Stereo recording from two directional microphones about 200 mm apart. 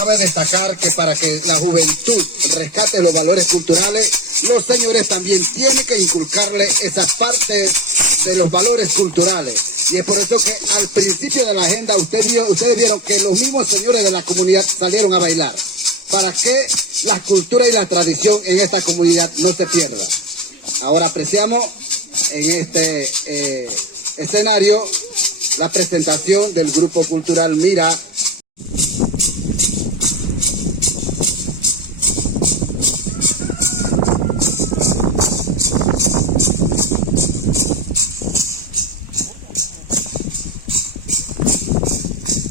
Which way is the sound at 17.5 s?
55° right (ahead or behind).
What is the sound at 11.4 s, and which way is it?
Music, 55° right (ahead or behind).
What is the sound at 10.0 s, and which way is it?
Speech, 40° right (ahead or behind).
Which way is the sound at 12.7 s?
25° right (ahead or behind).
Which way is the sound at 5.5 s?
55° right (ahead or behind).